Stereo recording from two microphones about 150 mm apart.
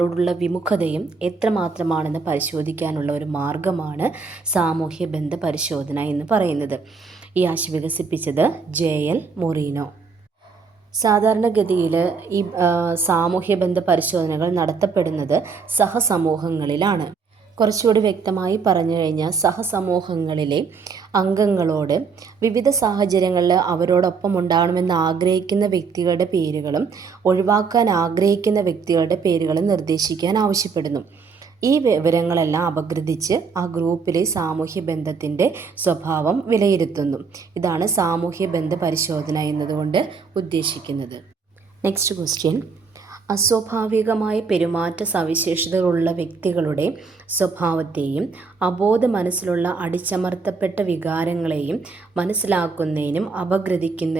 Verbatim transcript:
ോടുള്ള വിമുഖതയും എത്രമാത്രമാണെന്ന് പരിശോധിക്കാനുള്ള ഒരു മാർഗമാണ് സാമൂഹ്യ ബന്ധ പരിശോധന എന്ന് പറയുന്നത്. ഈ ആശയം വികസിപ്പിച്ചത് ജെ എൽ മൊറീനോ. സാധാരണഗതിയിൽ ഈ സാമൂഹ്യ ബന്ധ പരിശോധനകൾ നടത്തപ്പെടുന്നത് സഹസമൂഹങ്ങളിലാണ്. കുറച്ചുകൂടി വ്യക്തമായി പറഞ്ഞു കഴിഞ്ഞാൽ സഹസമൂഹങ്ങളിലെ അംഗങ്ങളോട് വിവിധ സാഹചര്യങ്ങളിൽ അവരോടൊപ്പം ഉണ്ടാകണമെന്ന് ആഗ്രഹിക്കുന്ന വ്യക്തികളുടെ പേരുകളും ഒഴിവാക്കാൻ ആഗ്രഹിക്കുന്ന വ്യക്തികളുടെ പേരുകളും നിർദ്ദേശിക്കാൻ ആവശ്യപ്പെടുന്നു. ഈ വിവരങ്ങളെല്ലാം അപഗ്രഥിച്ച് ആ ഗ്രൂപ്പിലെ സാമൂഹ്യ ബന്ധത്തിൻ്റെ സ്വഭാവം വിലയിരുത്തുന്നു. ഇതാണ് സാമൂഹ്യ ബന്ധ പരിശോധന എന്നതുകൊണ്ട് ഉദ്ദേശിക്കുന്നത്. Next question. അസ്വാഭാവികമായ പെരുമാറ്റ സവിശേഷതകളുള്ള വ്യക്തികളുടെ സ്വഭാവത്തെയും അബോധ മനസ്സിലുള്ള അടിച്ചമർത്തപ്പെട്ട വികാരങ്ങളെയും മനസ്സിലാക്കുന്നതിനും അപഗ്രഥിക്കുന്ന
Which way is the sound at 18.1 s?
25° right (ahead or behind).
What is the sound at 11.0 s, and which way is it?
A woman's voice, 20° right (ahead or behind).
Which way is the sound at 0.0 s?
Centre (ahead or behind).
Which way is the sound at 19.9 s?
30° right (ahead or behind).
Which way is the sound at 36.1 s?
15° right (ahead or behind).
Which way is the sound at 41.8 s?
15° right (ahead or behind).